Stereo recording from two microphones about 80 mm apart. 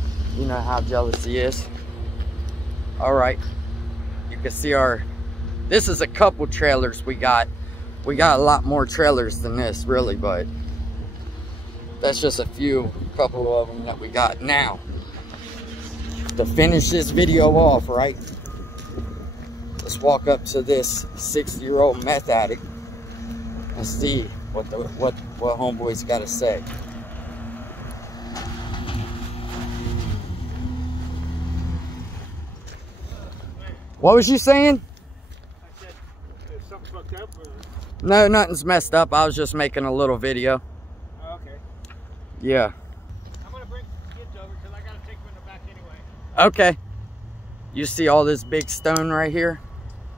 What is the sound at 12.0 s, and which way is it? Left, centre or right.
Speech, left.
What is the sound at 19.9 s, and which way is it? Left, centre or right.
Speech, left.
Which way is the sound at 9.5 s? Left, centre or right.
Left.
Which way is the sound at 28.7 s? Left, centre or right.
Left.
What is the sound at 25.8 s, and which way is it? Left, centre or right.
Speech, left.